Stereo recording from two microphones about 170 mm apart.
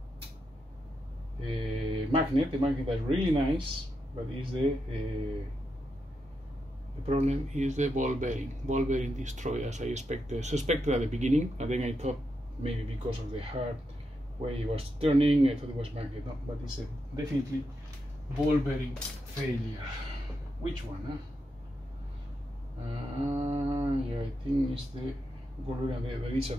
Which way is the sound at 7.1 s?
40° right (ahead or behind).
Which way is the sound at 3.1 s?
30° right (ahead or behind).